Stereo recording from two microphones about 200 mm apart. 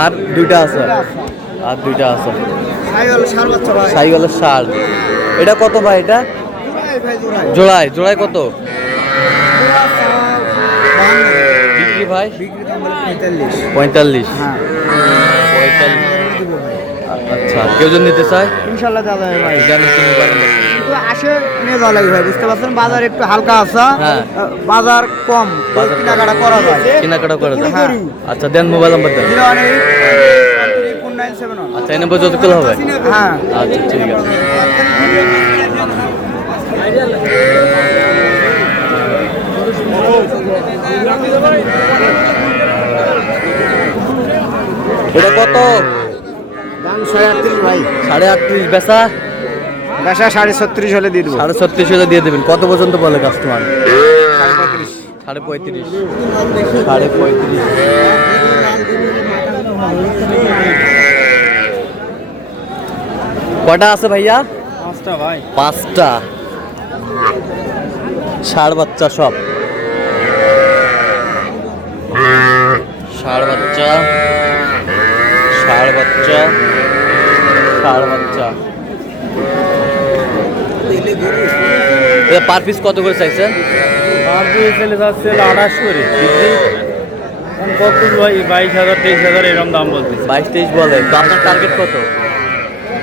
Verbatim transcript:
আর দুইটা আছে আর দুইটা আছে সাইওয়ালের ষাট। এটা কত ভাই? এটা জোড়ায় জোড়ায় কত বিক্রি ভাই? পঁয়তাল্লিশ। আচ্ছা, কেউ যদি নিতে চায় ইনশাআল্লাহ দাদা ভাই একটু আসে নিয়ে যাওয়া লাগবে ভাই, বুঝতে পারছেন বাজার একটু হালকা আছে, বাজার কম, কেনাকাটা করা যায় কেনাকাটা করা যায়। আচ্ছা দেন মোবাইল নাম্বার দেন। আচ্ছা এই নাম্বার যত কল হবে। হ্যাঁ আচ্ছা ঠিক আছে। এটা কত দাম? সাড়ে আটত্রিশ ভাই। সাড়ে আটত্রিশ। বেচা বেচা সাড়ে ছত্রিশ হলে দিয়ে দেবো। সাড়ে ছত্রিশ হলে দিয়ে দেবেন। কত পর্যন্ত বলে কাস্টমার? সাড়ে পঁয়ত্রিশ। সাড়ে পঁয়ত্রিশ। কটা আছে ভাইয়া? পাঁচটা ভাই। পাঁচটা ষাড় বাচ্চা সব ষাড় বাচ্চা ষাড় বাচ্চা ষাড় বাচ্চা। পার পিস কত করে চাইছে? পার পিস চলে যাচ্ছে আঠাশ করে। কত ভাই? বাইশ হাজার তেইশ হাজার এরকম দাম বলছে। বাইশ তেইশ বলে তো আপনার টার্গেট কত?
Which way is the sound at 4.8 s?
60° left (ahead or behind).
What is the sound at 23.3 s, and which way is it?
Speech, 5° left (ahead or behind).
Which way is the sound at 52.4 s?
15° left (ahead or behind).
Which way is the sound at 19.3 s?
30° right (ahead or behind).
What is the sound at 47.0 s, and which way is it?
A man's voice, 30° right (ahead or behind).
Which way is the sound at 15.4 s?
40° left (ahead or behind).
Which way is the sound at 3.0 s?
60° left (ahead or behind).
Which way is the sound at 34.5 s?
40° left (ahead or behind).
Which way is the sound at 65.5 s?
10° right (ahead or behind).